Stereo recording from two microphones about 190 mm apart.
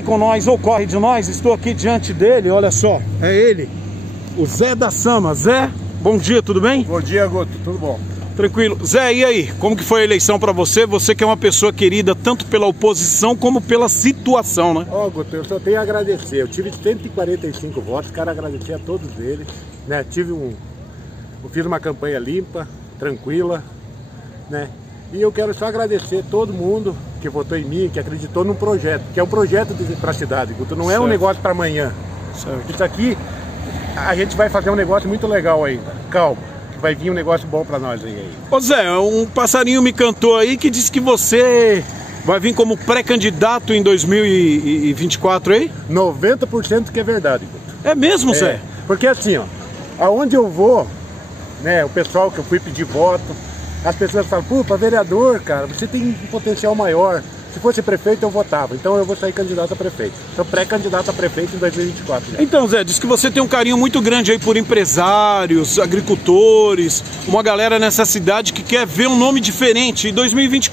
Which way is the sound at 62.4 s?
5° left (ahead or behind).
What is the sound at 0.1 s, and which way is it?
Speech, 5° right (ahead or behind).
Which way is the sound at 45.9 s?
15° right (ahead or behind).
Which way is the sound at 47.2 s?
15° right (ahead or behind).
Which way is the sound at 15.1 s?
10° right (ahead or behind).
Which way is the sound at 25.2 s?
10° right (ahead or behind).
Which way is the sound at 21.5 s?
10° right (ahead or behind).